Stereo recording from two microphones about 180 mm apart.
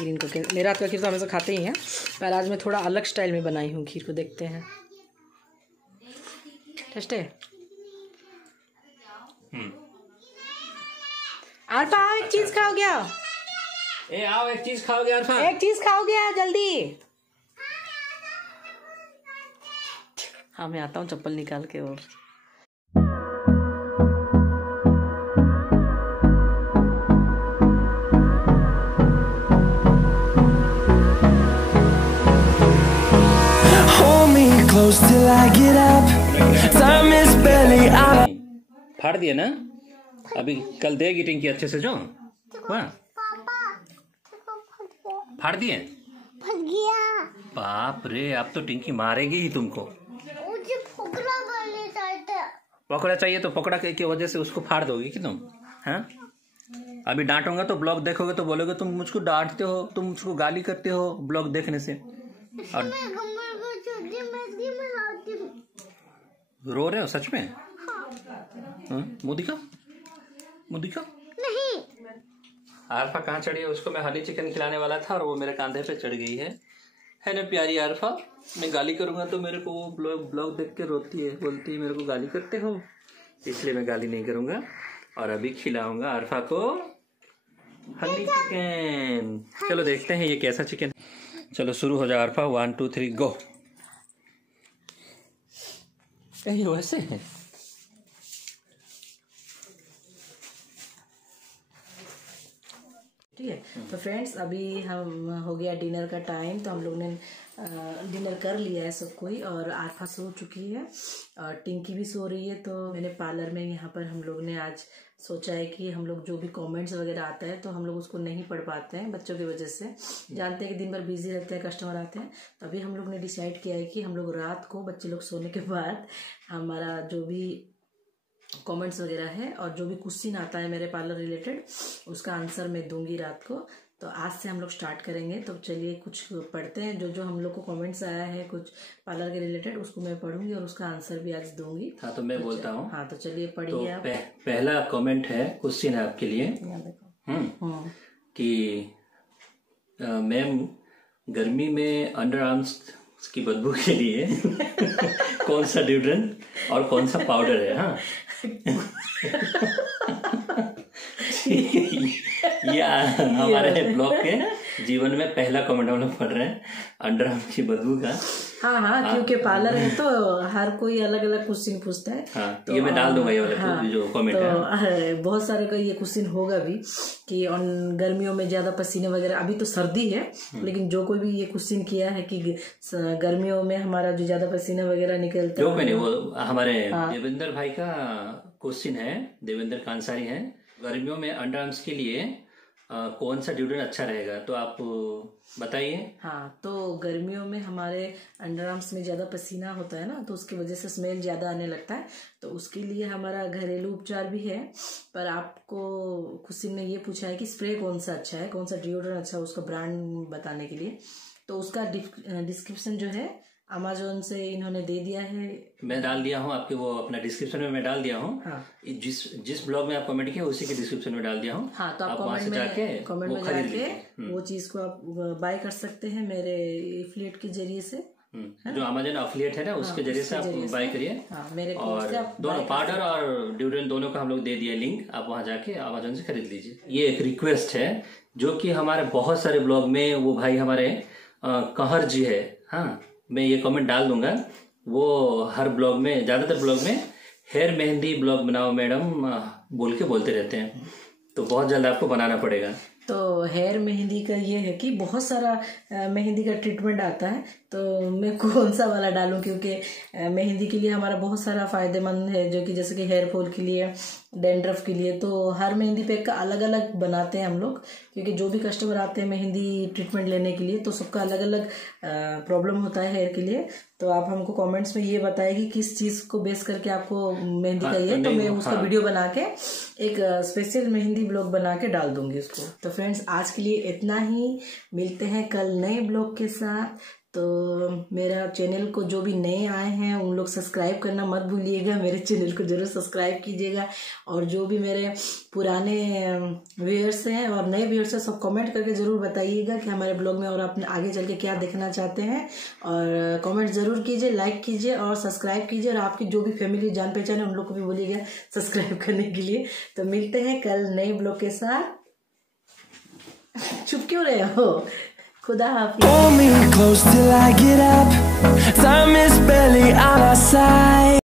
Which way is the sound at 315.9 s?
Centre (ahead or behind).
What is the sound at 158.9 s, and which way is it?
Laughter, 15° right (ahead or behind).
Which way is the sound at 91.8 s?
5° right (ahead or behind).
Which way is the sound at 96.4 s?
25° left (ahead or behind).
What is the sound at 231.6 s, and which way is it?
Speech, 15° right (ahead or behind).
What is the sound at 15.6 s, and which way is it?
A woman's voice, 15° left (ahead or behind).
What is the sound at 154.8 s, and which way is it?
Speech, 15° right (ahead or behind).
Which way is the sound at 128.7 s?
15° right (ahead or behind).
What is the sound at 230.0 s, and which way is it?
A man's voice, centre (ahead or behind).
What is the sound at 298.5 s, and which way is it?
Speech, 20° right (ahead or behind).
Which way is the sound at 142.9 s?
15° right (ahead or behind).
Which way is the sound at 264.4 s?
15° right (ahead or behind).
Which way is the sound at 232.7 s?
Centre (ahead or behind).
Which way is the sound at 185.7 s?
Centre (ahead or behind).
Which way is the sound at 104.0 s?
15° right (ahead or behind).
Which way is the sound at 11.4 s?
Centre (ahead or behind).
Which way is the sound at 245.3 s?
Centre (ahead or behind).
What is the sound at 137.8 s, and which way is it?
A woman's voice, 15° right (ahead or behind).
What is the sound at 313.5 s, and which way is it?
Speech, 20° right (ahead or behind).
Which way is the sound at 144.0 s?
5° left (ahead or behind).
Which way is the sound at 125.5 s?
15° right (ahead or behind).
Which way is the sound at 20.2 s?
10° right (ahead or behind).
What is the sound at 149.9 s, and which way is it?
Speech, 5° left (ahead or behind).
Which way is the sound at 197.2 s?
15° right (ahead or behind).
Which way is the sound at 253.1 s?
20° right (ahead or behind).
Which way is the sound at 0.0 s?
Centre (ahead or behind).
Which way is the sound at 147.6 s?
15° right (ahead or behind).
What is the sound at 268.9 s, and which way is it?
Speech, 15° right (ahead or behind).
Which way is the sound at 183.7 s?
15° right (ahead or behind).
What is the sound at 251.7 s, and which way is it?
A man's voice, centre (ahead or behind).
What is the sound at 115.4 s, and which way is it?
Speech, 15° right (ahead or behind).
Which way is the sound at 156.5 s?
15° right (ahead or behind).